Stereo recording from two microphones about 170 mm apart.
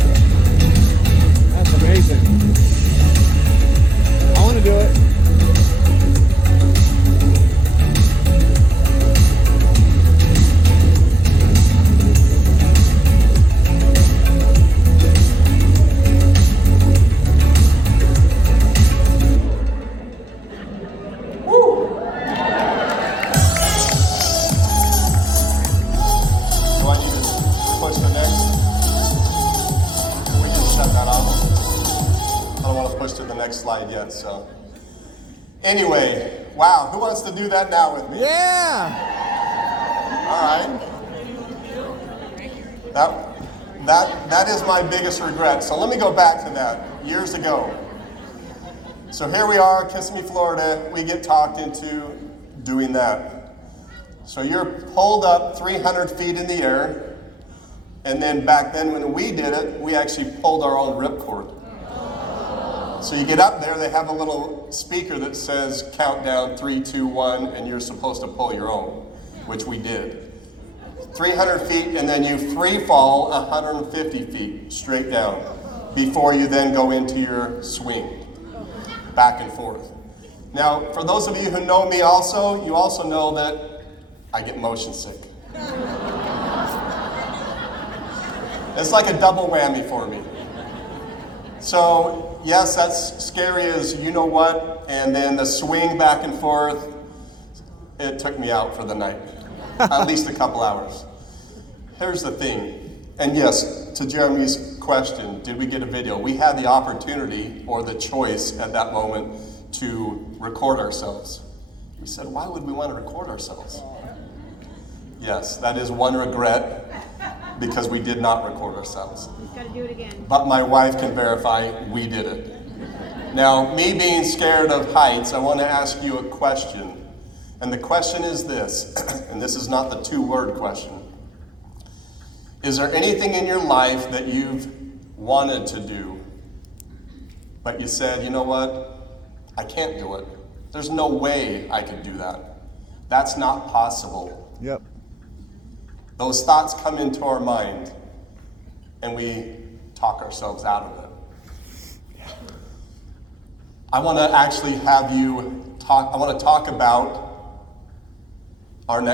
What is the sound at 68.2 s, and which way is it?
A man's voice, 25° left (ahead or behind).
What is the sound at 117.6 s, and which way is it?
A man's voice, 25° left (ahead or behind).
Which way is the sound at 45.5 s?
25° left (ahead or behind).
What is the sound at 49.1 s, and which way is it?
A man's voice, 25° left (ahead or behind).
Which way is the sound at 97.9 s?
25° left (ahead or behind).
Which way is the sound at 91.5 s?
25° left (ahead or behind).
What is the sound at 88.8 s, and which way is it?
A man's voice, 25° left (ahead or behind).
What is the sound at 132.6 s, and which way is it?
A man's voice, 25° left (ahead or behind).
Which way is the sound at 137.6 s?
25° left (ahead or behind).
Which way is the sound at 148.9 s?
25° left (ahead or behind).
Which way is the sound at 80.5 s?
25° left (ahead or behind).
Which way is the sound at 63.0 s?
25° left (ahead or behind).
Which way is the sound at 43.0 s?
25° left (ahead or behind).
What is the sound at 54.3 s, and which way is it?
A man's voice, 25° left (ahead or behind).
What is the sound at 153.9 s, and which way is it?
A man's voice, 25° left (ahead or behind).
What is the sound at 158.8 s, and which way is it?
A man's voice, 25° left (ahead or behind).